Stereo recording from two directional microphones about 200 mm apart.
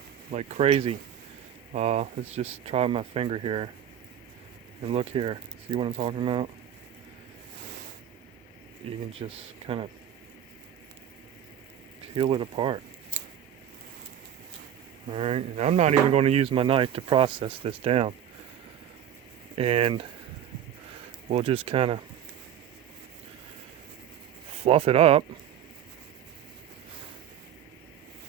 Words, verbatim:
like crazy. Uh, let's just try my finger here. And look here. See what I'm talking about? You can just kind of peel it apart. Alright, and I'm not even going to use my knife to process this down. And we'll just kind of fluff it up.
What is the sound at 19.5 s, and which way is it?
Speech, 30° right (ahead or behind).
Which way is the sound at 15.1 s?
30° right (ahead or behind).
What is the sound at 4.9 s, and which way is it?
Speech, 25° right (ahead or behind).